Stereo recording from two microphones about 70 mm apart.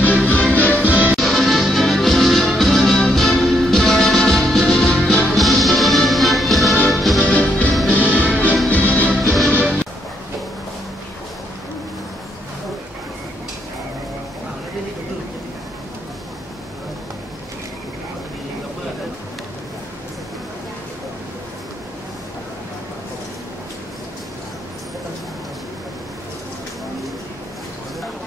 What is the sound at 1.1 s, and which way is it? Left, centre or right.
Music, centre.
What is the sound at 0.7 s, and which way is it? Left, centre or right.
Music, right.